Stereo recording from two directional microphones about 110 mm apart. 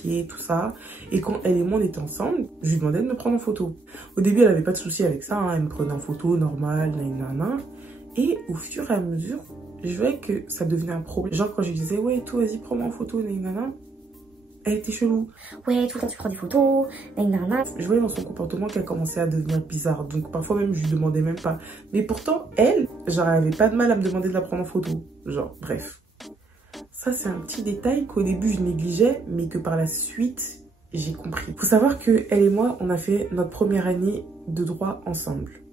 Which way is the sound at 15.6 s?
5° right (ahead or behind).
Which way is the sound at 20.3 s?
15° right (ahead or behind).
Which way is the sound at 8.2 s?
15° right (ahead or behind).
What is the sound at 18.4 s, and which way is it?
Speech, 15° right (ahead or behind).